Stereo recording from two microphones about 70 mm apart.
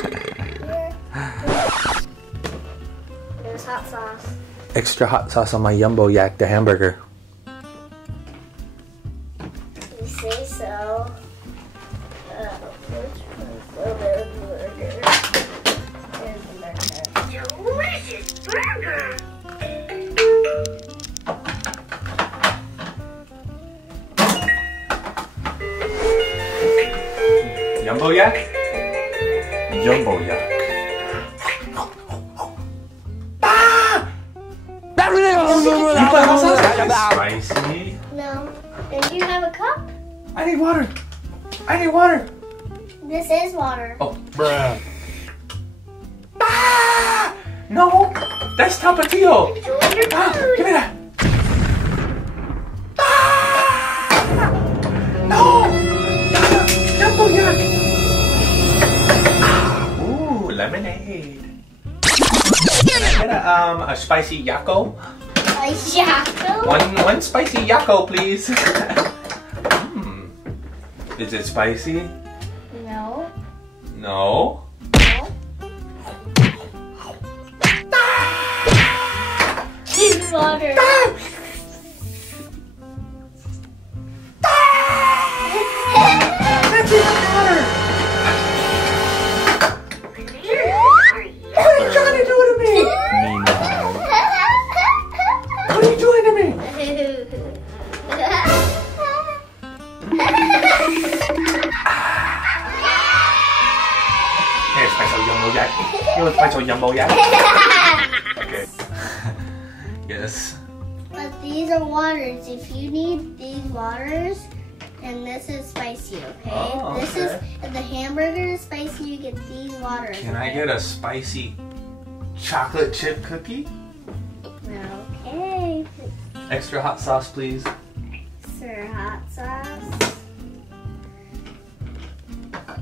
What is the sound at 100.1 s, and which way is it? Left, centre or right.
Music, centre.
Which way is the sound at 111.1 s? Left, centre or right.
Centre.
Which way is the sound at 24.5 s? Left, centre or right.
Centre.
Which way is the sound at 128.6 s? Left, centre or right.
Centre.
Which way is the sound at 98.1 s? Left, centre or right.
Centre.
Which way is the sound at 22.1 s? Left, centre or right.
Centre.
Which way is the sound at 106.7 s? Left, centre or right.
Centre.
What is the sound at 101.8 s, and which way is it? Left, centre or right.
Music, centre.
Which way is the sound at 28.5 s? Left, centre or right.
Centre.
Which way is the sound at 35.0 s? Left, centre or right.
Centre.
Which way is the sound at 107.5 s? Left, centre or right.
Centre.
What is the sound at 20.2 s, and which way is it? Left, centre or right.
Music, centre.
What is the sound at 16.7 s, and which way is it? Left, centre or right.
Music, centre.